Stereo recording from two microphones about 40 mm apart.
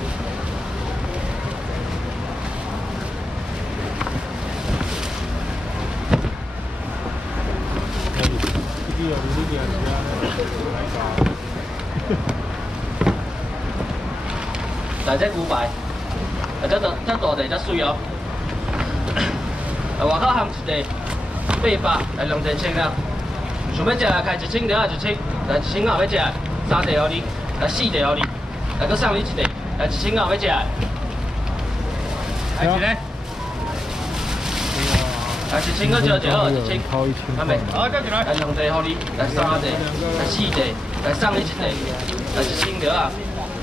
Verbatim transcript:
有一点太高。大隻五百，啊，這個這大地這水哦。啊，外口含一地八百，啊，兩千千啦。想要食開一千，了一千，來一千後要食三地互你，來四地互你，來擱送你一地，來一千後要食。來一個。来一千个就就好，一千，阿妹，好，再进来。来两地互你，来三地，来四地，来送你一地，来一千了啊。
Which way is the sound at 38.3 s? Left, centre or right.
Centre.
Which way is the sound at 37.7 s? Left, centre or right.
Right.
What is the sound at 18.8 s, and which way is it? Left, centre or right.
Train, centre.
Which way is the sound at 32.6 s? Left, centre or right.
Centre.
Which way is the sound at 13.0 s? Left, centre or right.
Right.